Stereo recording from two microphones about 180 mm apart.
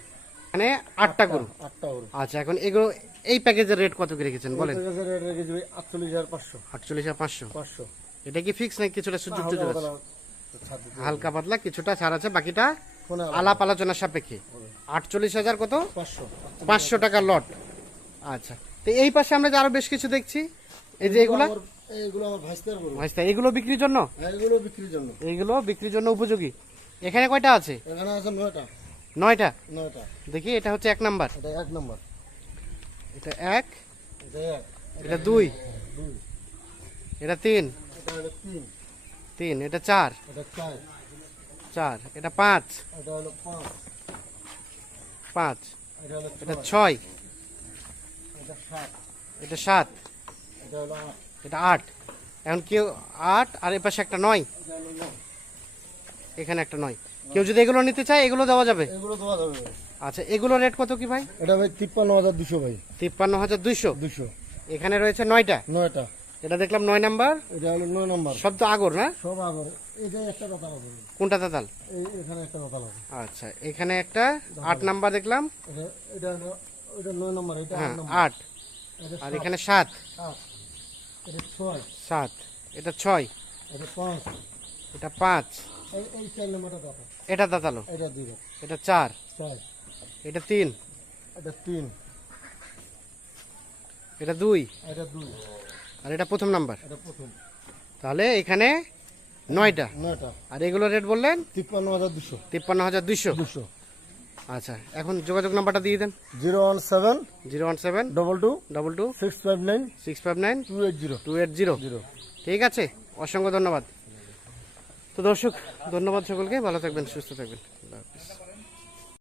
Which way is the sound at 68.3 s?
5° right (ahead or behind).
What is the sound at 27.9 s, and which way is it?
Speech, 70° left (ahead or behind).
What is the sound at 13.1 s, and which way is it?
Speech, 20° right (ahead or behind).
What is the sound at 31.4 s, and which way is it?
Speech, 20° left (ahead or behind).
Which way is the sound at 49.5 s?
Centre (ahead or behind).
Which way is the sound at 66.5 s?
10° right (ahead or behind).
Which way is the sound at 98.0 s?
Centre (ahead or behind).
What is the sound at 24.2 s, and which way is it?
Speech, 65° left (ahead or behind).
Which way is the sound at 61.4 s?
65° right (ahead or behind).